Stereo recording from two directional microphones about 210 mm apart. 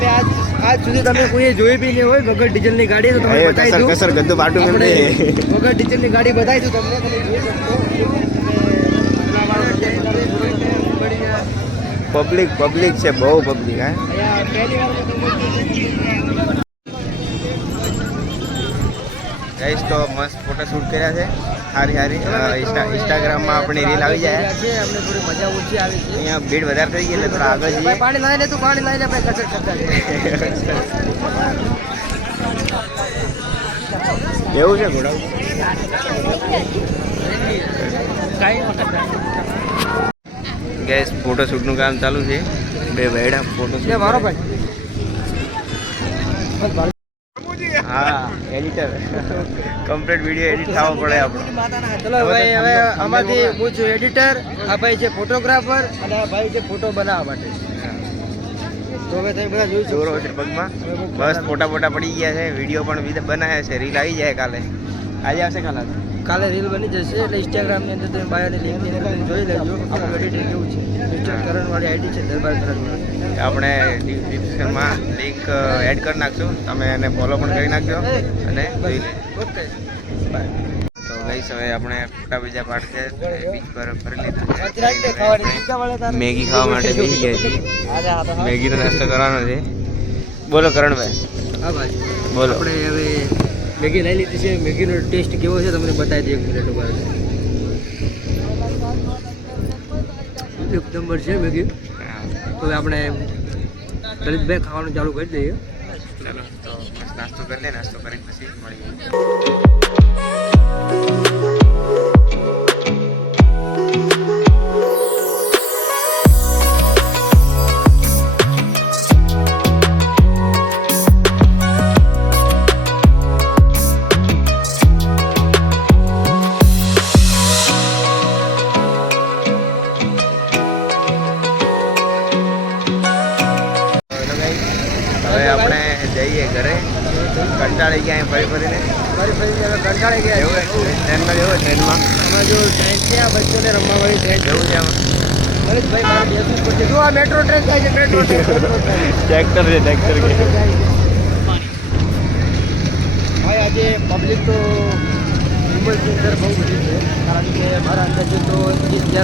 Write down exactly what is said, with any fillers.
આજ આજ સુધી તમે કોઈ જોઈ બી નહીં હોય વગર ડીઝલની ગાડી, તો તમે બતાવી દઉં કસર ગદ્દો બાટું આપણે વગર ડીઝલની ગાડી બતાવી દઉં તમને, તમે જોઈ શકતો પબ્લિક પબ્લિક છે, બહુ પબ્લિક. હા પહેલી વાર ગાઈસ તો મસ્ત ફોટોશૂટ કર્યા છે, સારી સારી ઇન્સ્ટાગ્રામમાં આપણી રીલ આવી જાય છે. અમને થોડી મજા ઓછી આવી છે, અહીંયા ભીડ વધારે થઈ ગઈ એટલે થોડા આગળ જઈએ. પાણી લાવી લે તું, પાણી લાવી લે આપણે કચર કરતા એવું છે ઘોડા ગેસ ફોટોશૂટનું કામ ચાલુ છે. બે ભાઈડા ફોટોશૂટ મારો ભાઈ. હા એડિટર કમ્પ્લીટ વિડીયો એડિટ થવો પડે આપણે. ચલો ભાઈ હવે આમાંથી હું છું એડિટર, આ ભાઈ છે ફોટોગ્રાફર અને આ ભાઈ છે ફોટો બનાવવા માટે. તો હવે તમે બધા જોઈ શકો છો પગમાં બસ ફોટા ફોટા પડી ગયા છે, વિડીયો પણ બનાવ્યા છે, રીલ આવી જાય કાલે. આજે આવશે કાલે કાલે રીલ બની જશે એટલે ઇન્સ્ટાગ્રામની અંદર તમે બાયોની લિંક જોઈ લેજો. આપણું એડિટર કેવું છે, મિસ્ટર કરણવાળી આઈડી છે દરબાર કરણવાળી, આપણે ડિસ્ક્રિપ્શનમાં લિંક એડ કરી નાખશું, તમે એને ફોલો પણ કરી નાખજો અને જોઈ લેજો. Okay bye. તો ગઈસ હવે આપણે ફોટા બીજા પાડ છે બીચ પર ફરી લીધું છે, મેગી ખાવા માટે બેસી ગયા છીએ. મેગીનો નાસ્તો કરવાનો છે. બોલો કરણભાઈ. હા ભાઈ બોલો. આપણે હવે મેગી લઈ લીધી છે, મેગીનો ટેસ્ટ કેવો છે તમને બતાવી દઈએ એક મિનિટ ઉપર. એક નંબર છે મેગી. તો આપણે દલિતભાઈ ખાવાનું ચાલુ કરી દઈએ. ચાલો તો નાસ્તો કરી લે, નાસ્તો કરીને પછી મળીએ. હવે આપણે જઈએ ઘરે, કંટાળી ગયા ફરી ફરીને ફરી ફરીને હવે કંટાળી ગયા. એવું ટ્રેનમાં જેવું ટ્રેનમાં અમે જો ટ્રેન છે આ બચ્ચોને રમવાવાળી ટ્રેન જવું છે આમાં. ભાઈ મારે બેસવું જ પડશે. જો આ મેટ્રો ટ્રેન થાય છે, મેટ્રો ટ્રેન ટ્રેક્ટર છે ટ્રેક્ટર કે ભાઈ. આજે પબ્લિક તો મુંબઈની અંદર બહુ બધી છે, કારણ કે મારા અંદાજે તો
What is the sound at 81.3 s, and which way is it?
Speech, 10° right (ahead or behind).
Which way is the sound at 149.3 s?
Centre (ahead or behind).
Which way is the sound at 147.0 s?
15° right (ahead or behind).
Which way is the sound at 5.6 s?
60° left (ahead or behind).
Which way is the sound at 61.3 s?
5° right (ahead or behind).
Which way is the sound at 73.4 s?
5° right (ahead or behind).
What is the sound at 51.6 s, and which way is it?
Speech, 35° right (ahead or behind).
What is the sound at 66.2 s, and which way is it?
Speech, 25° right (ahead or behind).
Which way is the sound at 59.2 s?
30° right (ahead or behind).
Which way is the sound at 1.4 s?
50° left (ahead or behind).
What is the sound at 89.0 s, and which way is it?
Speech, centre (ahead or behind).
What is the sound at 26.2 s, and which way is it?
Speech, 10° right (ahead or behind).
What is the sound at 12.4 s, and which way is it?
Speech, 15° left (ahead or behind).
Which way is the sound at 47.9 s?
15° right (ahead or behind).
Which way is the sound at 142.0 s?
55° right (ahead or behind).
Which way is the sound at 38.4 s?
50° right (ahead or behind).